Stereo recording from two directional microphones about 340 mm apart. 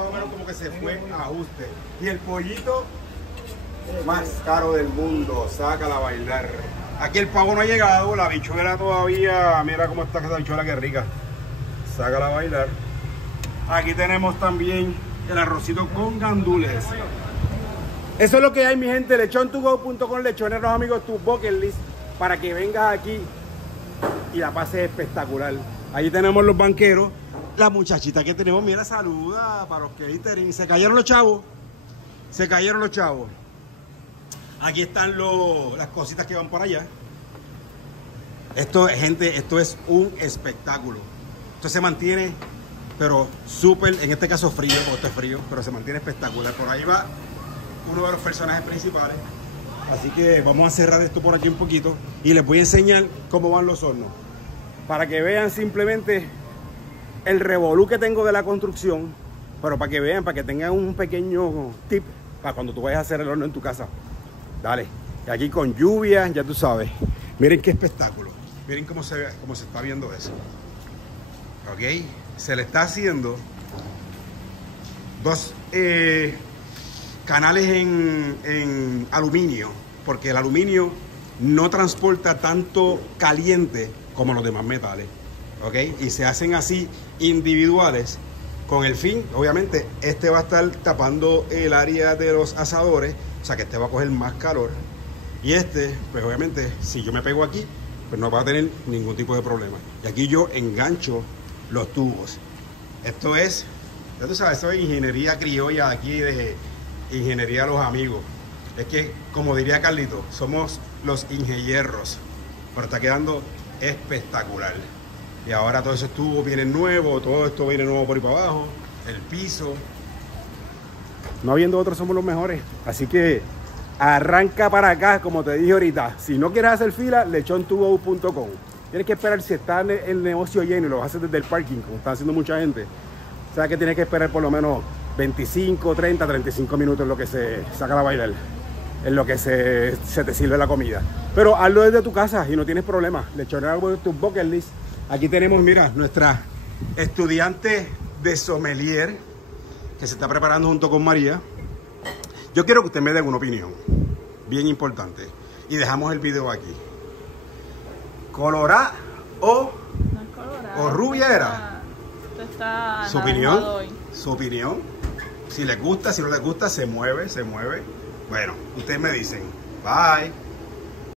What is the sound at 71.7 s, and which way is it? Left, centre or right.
A man's voice, centre.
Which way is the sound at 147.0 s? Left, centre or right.
Centre.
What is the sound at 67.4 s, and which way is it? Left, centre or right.
A man's voice, left.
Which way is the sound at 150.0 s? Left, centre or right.
Centre.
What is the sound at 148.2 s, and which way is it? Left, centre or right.
A man's voice, centre.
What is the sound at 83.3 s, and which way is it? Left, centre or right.
A man's voice, centre.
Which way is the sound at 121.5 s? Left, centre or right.
Centre.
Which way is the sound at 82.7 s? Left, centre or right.
Left.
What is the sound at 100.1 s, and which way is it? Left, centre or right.
A man's voice, centre.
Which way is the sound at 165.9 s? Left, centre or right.
Centre.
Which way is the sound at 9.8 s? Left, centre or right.
Centre.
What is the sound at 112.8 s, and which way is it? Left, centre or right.
Speech, centre.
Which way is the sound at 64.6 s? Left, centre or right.
Centre.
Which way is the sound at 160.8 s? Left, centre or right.
Centre.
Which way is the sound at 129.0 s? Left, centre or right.
Centre.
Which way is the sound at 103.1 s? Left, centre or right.
Centre.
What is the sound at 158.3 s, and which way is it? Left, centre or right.
A man's voice, centre.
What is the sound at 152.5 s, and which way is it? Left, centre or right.
Speech, centre.